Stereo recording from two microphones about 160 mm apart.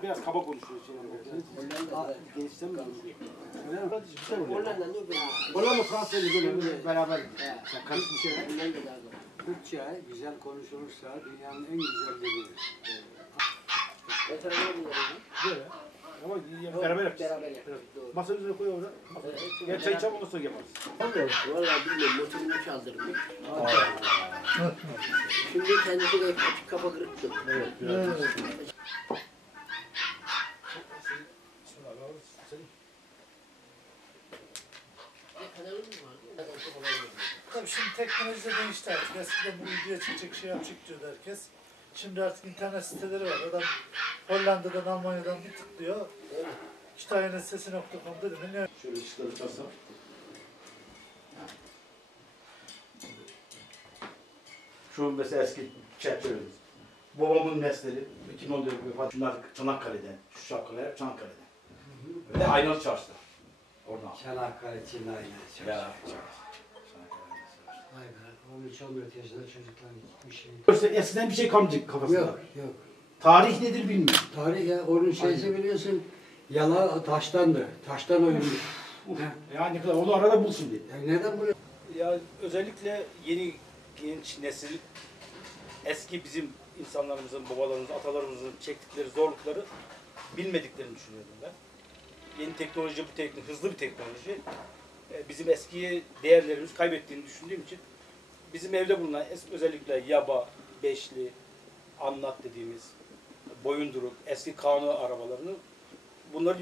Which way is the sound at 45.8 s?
15° right (ahead or behind).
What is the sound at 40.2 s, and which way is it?
Speech, 15° right (ahead or behind).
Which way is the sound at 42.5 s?
Centre (ahead or behind).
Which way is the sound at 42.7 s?
20° right (ahead or behind).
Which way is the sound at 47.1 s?
15° right (ahead or behind).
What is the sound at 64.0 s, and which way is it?
Speech, 5° left (ahead or behind).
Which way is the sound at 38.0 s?
Centre (ahead or behind).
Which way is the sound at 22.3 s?
Centre (ahead or behind).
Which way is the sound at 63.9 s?
Centre (ahead or behind).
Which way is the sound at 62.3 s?
Centre (ahead or behind).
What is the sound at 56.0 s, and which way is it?
Speech, centre (ahead or behind).